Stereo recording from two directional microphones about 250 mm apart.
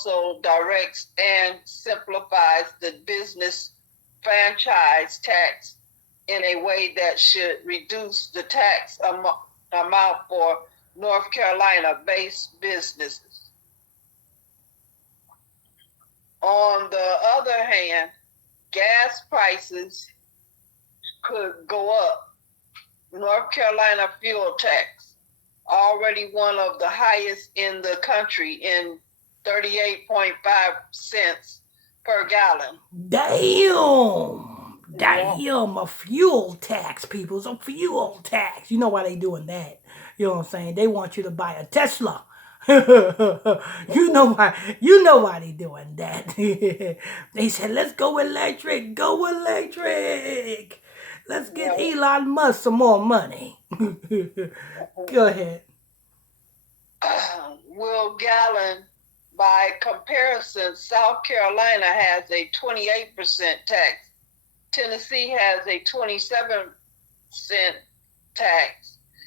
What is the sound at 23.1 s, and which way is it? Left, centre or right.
A man's voice, left.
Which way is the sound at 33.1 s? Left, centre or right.
Centre.